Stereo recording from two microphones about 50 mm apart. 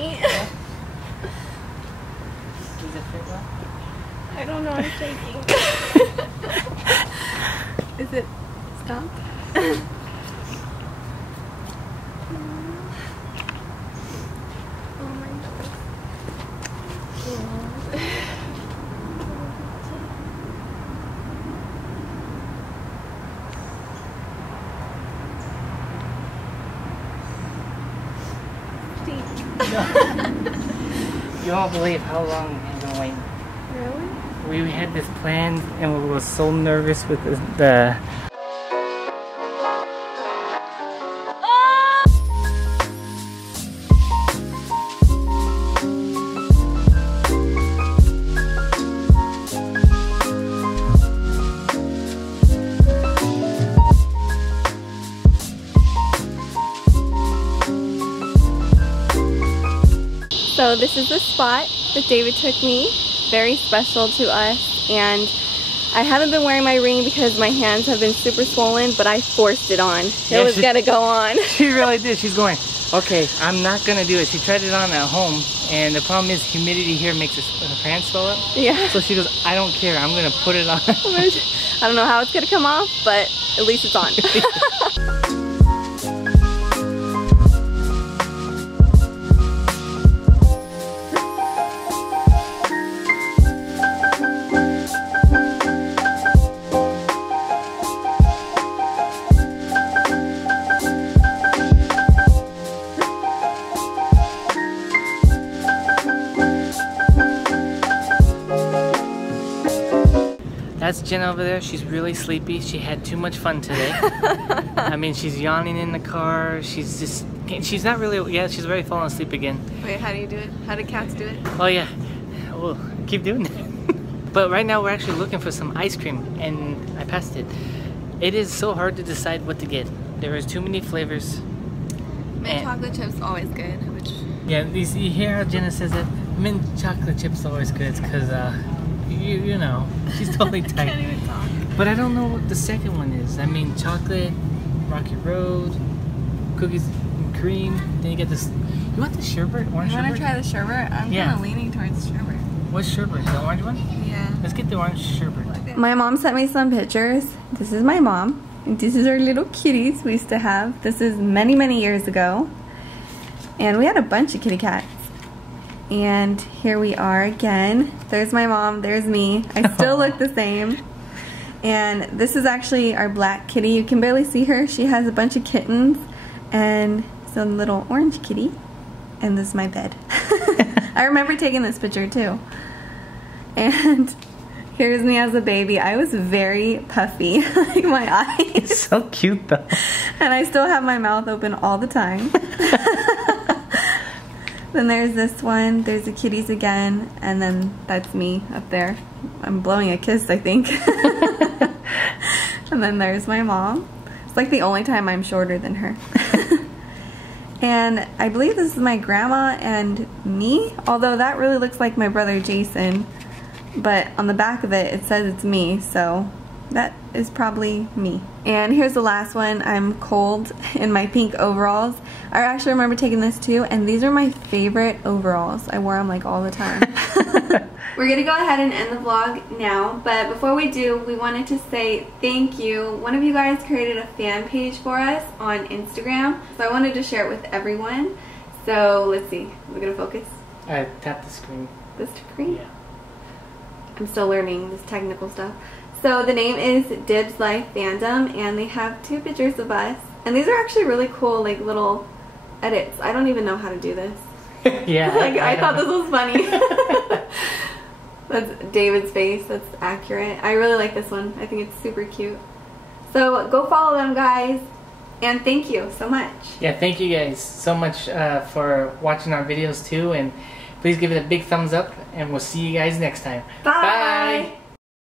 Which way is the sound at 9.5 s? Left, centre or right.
Centre.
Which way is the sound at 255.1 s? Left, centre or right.
Right.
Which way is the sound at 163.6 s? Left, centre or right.
Right.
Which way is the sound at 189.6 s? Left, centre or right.
Right.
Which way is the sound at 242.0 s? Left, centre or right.
Right.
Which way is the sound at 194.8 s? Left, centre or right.
Right.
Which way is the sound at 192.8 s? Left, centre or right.
Right.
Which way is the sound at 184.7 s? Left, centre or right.
Right.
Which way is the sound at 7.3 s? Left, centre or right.
Right.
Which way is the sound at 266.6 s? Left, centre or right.
Centre.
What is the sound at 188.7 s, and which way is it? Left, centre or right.
Speech, left.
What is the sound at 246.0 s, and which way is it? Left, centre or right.
A woman's voice, right.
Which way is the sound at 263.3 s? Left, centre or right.
Right.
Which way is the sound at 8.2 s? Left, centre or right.
Centre.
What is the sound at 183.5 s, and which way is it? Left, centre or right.
Speech, right.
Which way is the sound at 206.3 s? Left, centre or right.
Right.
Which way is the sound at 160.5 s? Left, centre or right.
Right.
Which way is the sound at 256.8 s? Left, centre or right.
Right.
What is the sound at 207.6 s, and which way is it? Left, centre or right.
A woman's voice, right.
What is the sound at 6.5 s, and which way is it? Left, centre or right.
Gasp, right.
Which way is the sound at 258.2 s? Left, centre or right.
Right.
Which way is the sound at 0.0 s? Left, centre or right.
Centre.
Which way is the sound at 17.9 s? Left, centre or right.
Centre.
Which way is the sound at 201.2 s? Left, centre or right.
Left.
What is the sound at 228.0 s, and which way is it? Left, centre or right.
A woman's voice, centre.